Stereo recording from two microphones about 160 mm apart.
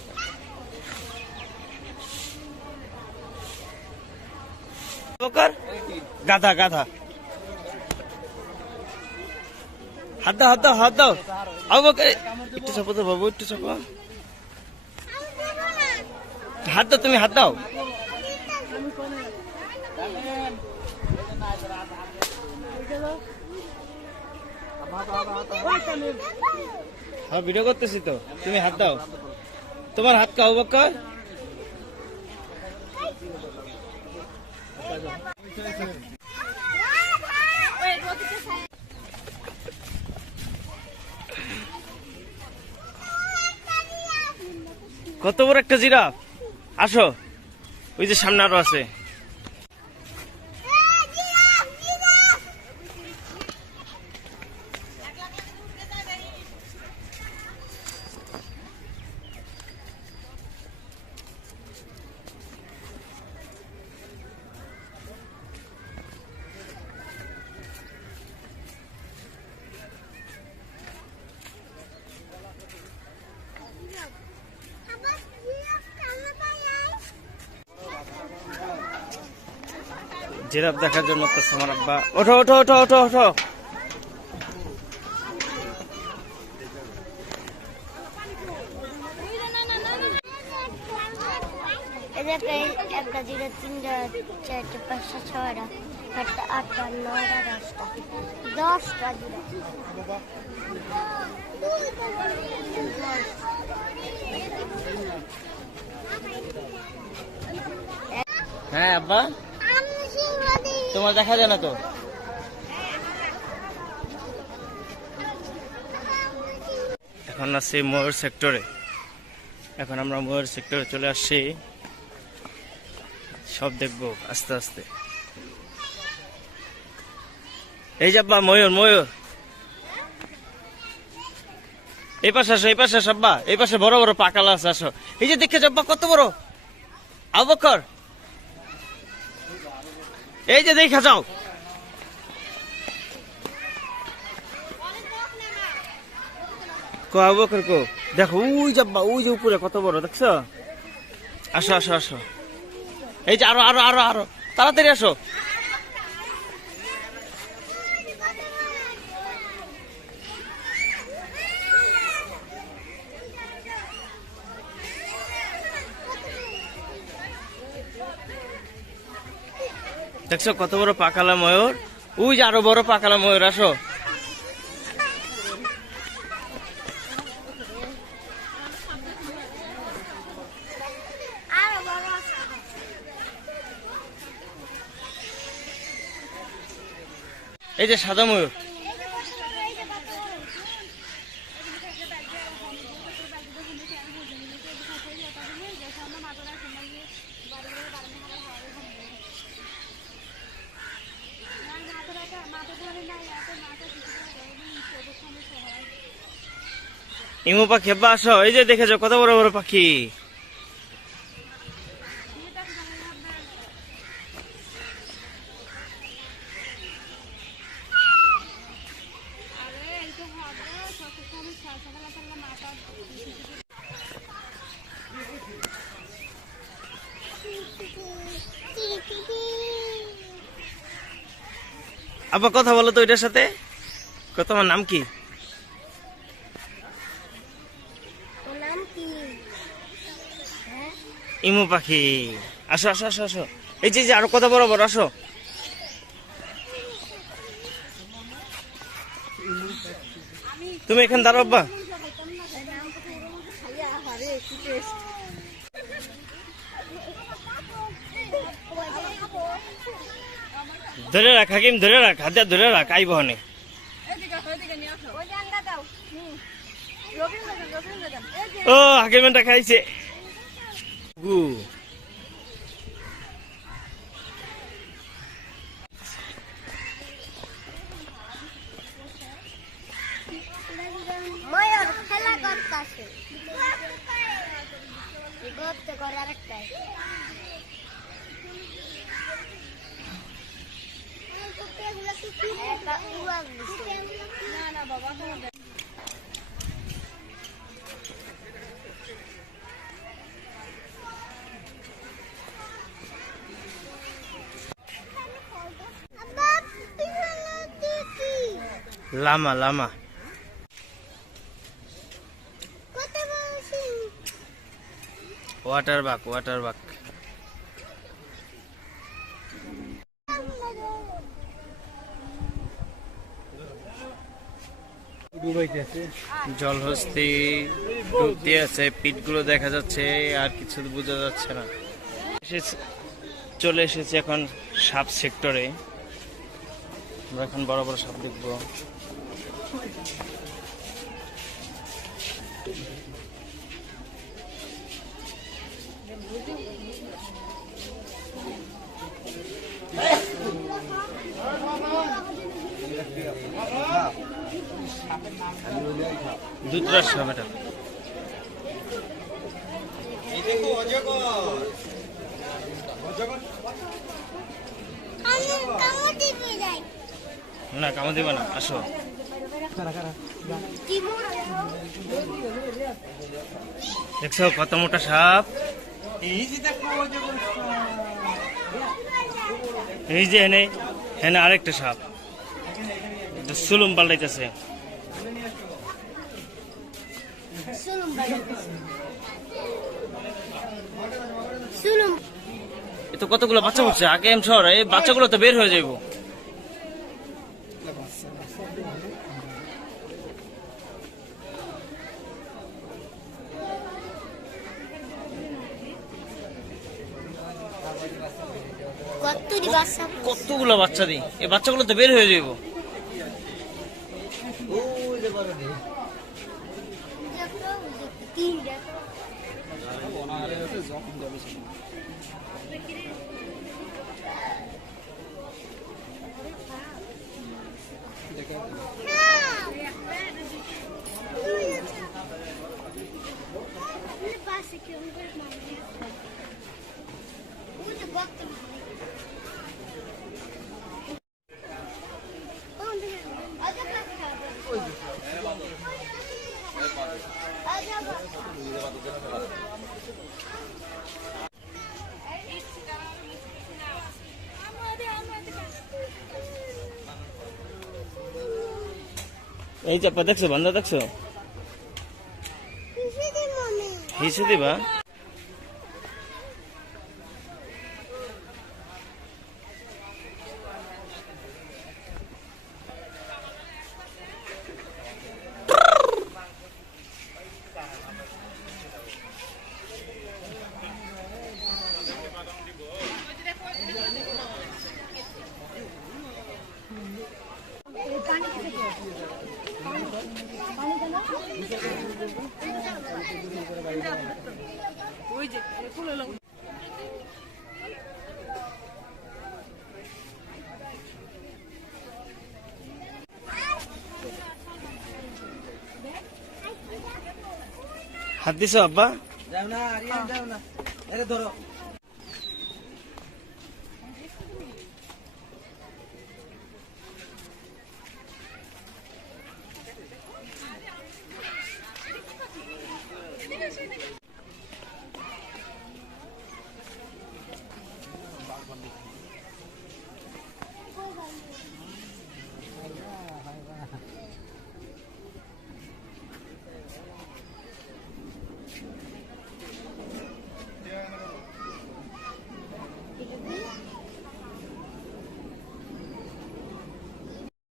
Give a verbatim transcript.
গাধা গাধা হাত দাও হাত দাও হাত দাও আবু বকর একটু চাপো তো বাবু একটু চাপো হাত দাও তুমি হাত দাও হ্যাঁ ভিডিও করতেছি তো তুমি হাত দাও তোমার হাত কা আবু বকর কত বড় একটা জিরাফ আসো ওই যে সামনে আরো আছে জিরাফ দেখার জন্য তো আমার আব্বা ওঠো ওঠো ওঠো ওঠো ওঠো একটা জিরা তিনটা চারটা পাঁচটা ছয়টা সাতটা আটটা নয়টা দশটা দশটা জিরা হ্যাঁ আব্বা তোমার দেখা যায় না তো এখন আছি ময়ূর সেক্টরে এখন আমরা ময়ূর সেক্টরে চলে আসছি সব দেখবো আস্তে আস্তে এই যাব্বা ময়ূর ময়ূর এই পাশে আসো এই পাশে আসো আব্বা এই পাশে বড় বড় পাকালা আছে আসো এই যে দেখে যাব্বা কত বড় আবু বকর এই যে দেখা যাও কো আবু বকর কো দেখো ওই যাব্বা ওই যে উপরে কত বড় দেখছো আসো আসো আসো এই যে আরো আরো আরো আরো তাড়াতাড়ি আসো দেখছো কত বড় পাকালা ময়ূর ওই যে আরো বড় পাকালা ময়ূর আসো এই যে সাদা ময়ূর ইমু পাখি আব্বা আসো এই যে দেখেছো কত বড় বড় পাখি আব্বা কথা বলো তো এটার সাথে তোমার নাম কি ইমু পাখি আসো আসো আসো আসো এই যে আরো কত বড় বড় আসো তুমি এখানে দাঁড়াও আব্বা ধরে রাখ হাকিম ধরে রাখ হাতে ধরে রাখ আই বহনে ও হাকিমটা খাইছে গু ময়ূর খেলা করতেছে গর্ত করে আরেকটাই না না বাবা লামা লামা ওয়াটার বাক ওয়াটার বাক জলহস্তি ডুব দিয়ে আছে, পিঠ গুলো দেখা যাচ্ছে, আর কিছু বোঝা যাচ্ছে না। চলে এসেছি এখন সাপ সেক্টরে, আমরা এখন বড় বড় সাপ দেখবো। দুধরাজ সাপ এটা না, কামড় দিবা না, আসো। দেখছো কত মোটা সাপ, এই যে হেনে হেনে আরেকটা সাপ সুলুম পাল্টাইতেছে। এ তো কতগুলো বাচ্চা উঠছে, আগে এম সর এই বাচ্চাগুলো তো বের হয়ে যাইব। কতগুলো বাচ্চা দিই, এই বাচ্চাগুলো তো বের হয়ে যাইব। এই চাপা দেখছো, বান্ধা দেখছো, হিসে দিবা। হাত দিছো আব্বা, যাও না আরিয়ান, যাও না, এরে ধরো।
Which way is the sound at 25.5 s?
15° right (ahead or behind).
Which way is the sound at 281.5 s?
20° left (ahead or behind).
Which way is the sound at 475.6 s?
Centre (ahead or behind).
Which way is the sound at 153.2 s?
Centre (ahead or behind).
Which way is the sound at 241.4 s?
Centre (ahead or behind).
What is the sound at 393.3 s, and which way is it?
A man's voice, 5° left (ahead or behind).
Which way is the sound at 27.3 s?
35° right (ahead or behind).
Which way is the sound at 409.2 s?
40° left (ahead or behind).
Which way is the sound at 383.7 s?
5° left (ahead or behind).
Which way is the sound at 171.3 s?
5° left (ahead or behind).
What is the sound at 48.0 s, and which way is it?
Speech, 5° left (ahead or behind).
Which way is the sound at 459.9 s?
45° left (ahead or behind).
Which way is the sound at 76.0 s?
90° right.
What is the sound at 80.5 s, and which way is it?
Speech, 15° left (ahead or behind).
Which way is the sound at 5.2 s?
15° left (ahead or behind).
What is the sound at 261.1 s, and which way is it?
Speech, centre (ahead or behind).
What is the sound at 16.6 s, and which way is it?
Speech, 10° left (ahead or behind).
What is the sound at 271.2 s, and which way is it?
Speech, 10° right (ahead or behind).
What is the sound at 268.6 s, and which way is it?
A man's voice, centre (ahead or behind).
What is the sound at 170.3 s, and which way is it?
Speech, 5° right (ahead or behind).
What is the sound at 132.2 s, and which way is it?
A man's voice, centre (ahead or behind).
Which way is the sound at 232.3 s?
Centre (ahead or behind).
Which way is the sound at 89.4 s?
45° left (ahead or behind).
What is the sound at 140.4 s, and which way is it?
Speech, centre (ahead or behind).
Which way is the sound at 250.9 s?
15° left (ahead or behind).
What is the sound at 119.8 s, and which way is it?
A man's voice, 15° left (ahead or behind).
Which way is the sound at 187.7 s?
Centre (ahead or behind).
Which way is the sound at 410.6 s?
Centre (ahead or behind).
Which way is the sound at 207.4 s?
15° left (ahead or behind).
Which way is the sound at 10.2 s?
20° right (ahead or behind).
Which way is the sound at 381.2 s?
Centre (ahead or behind).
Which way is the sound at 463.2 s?
20° left (ahead or behind).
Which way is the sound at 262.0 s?
Centre (ahead or behind).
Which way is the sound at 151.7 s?
Centre (ahead or behind).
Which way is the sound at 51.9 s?
20° right (ahead or behind).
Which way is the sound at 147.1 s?
5° right (ahead or behind).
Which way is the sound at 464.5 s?
Centre (ahead or behind).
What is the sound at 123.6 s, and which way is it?
A man's voice, 20° left (ahead or behind).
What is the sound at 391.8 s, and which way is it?
Speech, 45° right (ahead or behind).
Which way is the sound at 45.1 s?
5° left (ahead or behind).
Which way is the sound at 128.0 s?
15° left (ahead or behind).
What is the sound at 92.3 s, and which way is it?
Children playing, centre (ahead or behind).